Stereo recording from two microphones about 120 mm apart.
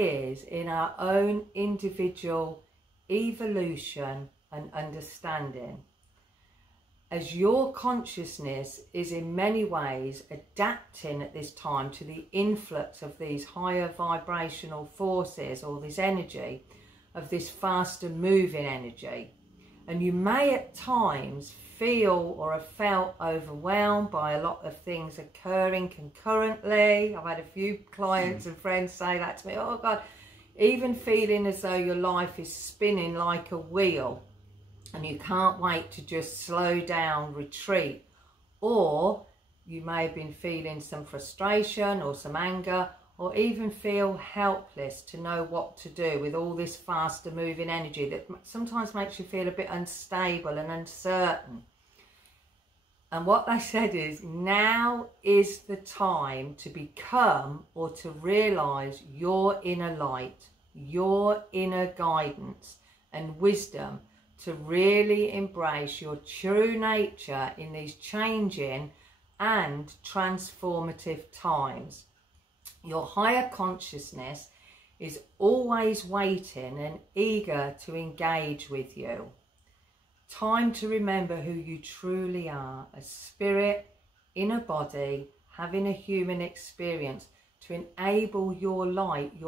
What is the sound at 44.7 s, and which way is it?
Speech, 15° right (ahead or behind).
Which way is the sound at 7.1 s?
15° right (ahead or behind).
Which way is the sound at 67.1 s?
15° right (ahead or behind).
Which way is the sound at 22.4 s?
15° right (ahead or behind).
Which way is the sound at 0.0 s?
15° right (ahead or behind).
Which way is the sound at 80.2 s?
15° right (ahead or behind).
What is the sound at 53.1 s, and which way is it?
Speech, 20° right (ahead or behind).